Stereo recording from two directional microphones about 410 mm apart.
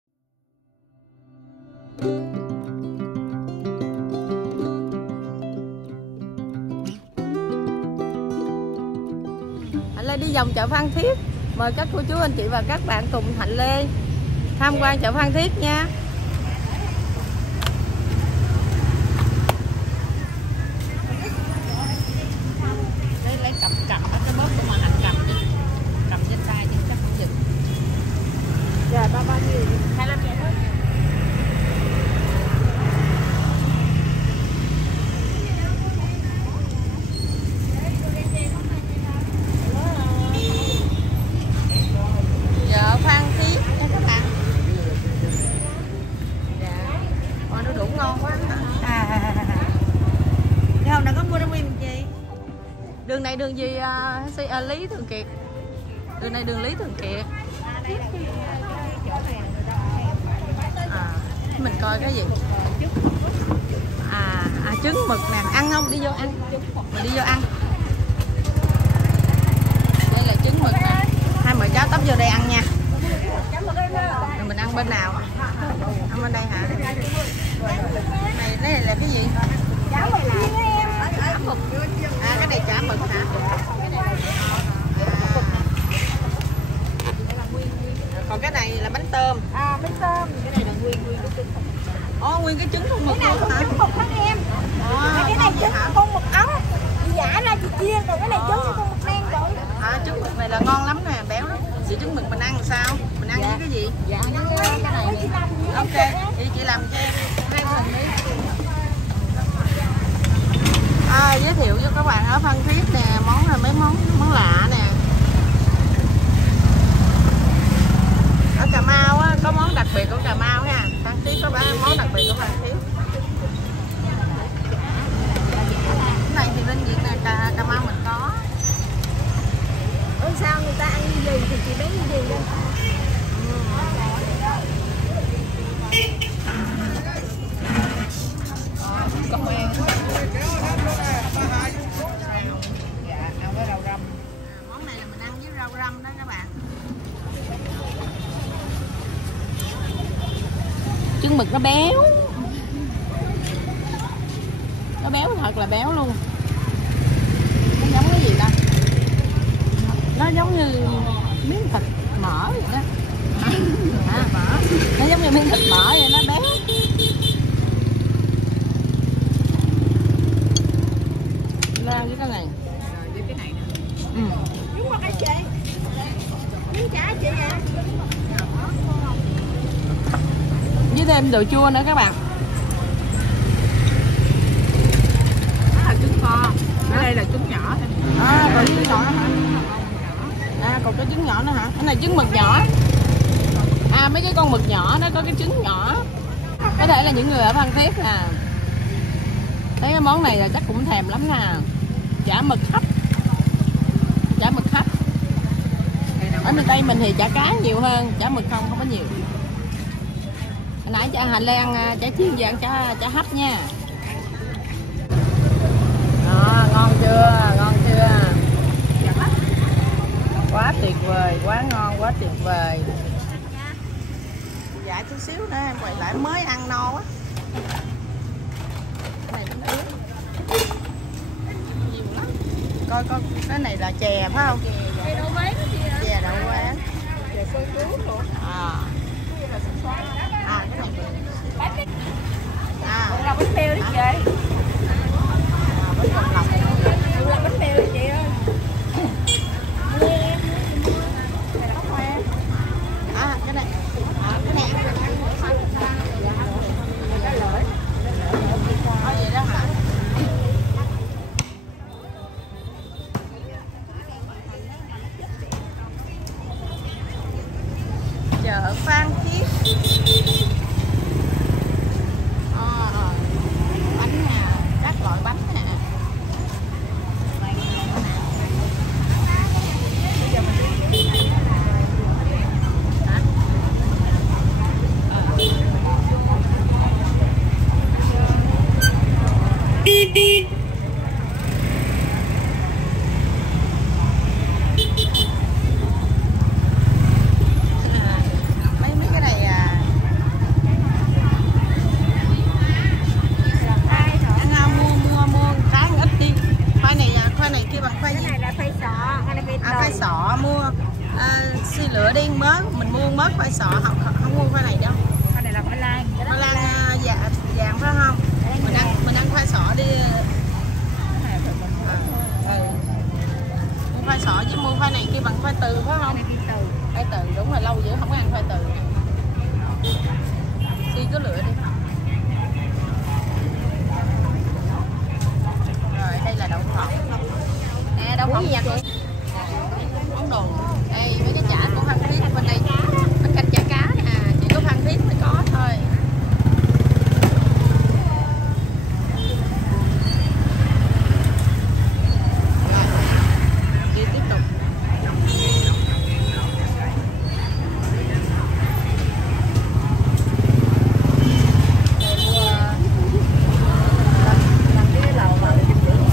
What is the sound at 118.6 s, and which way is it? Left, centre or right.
Vehicle, centre.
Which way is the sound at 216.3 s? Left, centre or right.
Centre.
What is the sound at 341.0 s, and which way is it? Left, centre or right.
Vehicle, centre.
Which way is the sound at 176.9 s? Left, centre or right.
Centre.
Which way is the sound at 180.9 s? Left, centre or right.
Centre.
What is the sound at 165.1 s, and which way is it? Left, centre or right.
Vehicle, centre.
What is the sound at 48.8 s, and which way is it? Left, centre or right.
Vehicle, centre.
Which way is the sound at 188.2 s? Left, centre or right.
Centre.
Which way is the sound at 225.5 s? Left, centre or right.
Centre.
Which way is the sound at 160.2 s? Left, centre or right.
Centre.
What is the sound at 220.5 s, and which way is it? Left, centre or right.
Speech, centre.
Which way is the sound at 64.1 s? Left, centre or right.
Centre.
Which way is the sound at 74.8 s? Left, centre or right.
Centre.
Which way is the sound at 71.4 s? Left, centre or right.
Centre.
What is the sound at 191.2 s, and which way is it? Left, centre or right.
Vehicle, centre.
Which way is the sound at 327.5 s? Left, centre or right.
Centre.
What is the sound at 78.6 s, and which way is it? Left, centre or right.
Vehicle, centre.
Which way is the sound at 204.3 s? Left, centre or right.
Centre.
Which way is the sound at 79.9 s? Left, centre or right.
Centre.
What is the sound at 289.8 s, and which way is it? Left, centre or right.
Vehicle, centre.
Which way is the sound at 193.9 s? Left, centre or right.
Centre.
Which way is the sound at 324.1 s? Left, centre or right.
Centre.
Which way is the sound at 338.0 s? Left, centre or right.
Centre.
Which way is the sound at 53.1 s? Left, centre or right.
Centre.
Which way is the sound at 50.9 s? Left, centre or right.
Centre.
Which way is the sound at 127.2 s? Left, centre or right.
Centre.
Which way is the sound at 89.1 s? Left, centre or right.
Centre.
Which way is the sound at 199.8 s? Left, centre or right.
Centre.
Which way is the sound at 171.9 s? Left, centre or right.
Centre.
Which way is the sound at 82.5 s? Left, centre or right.
Centre.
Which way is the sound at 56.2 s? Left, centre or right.
Centre.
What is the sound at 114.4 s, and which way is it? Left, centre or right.
Vehicle, centre.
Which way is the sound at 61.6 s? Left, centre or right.
Centre.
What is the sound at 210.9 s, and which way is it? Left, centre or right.
Speech, centre.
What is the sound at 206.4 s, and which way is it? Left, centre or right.
Speech, centre.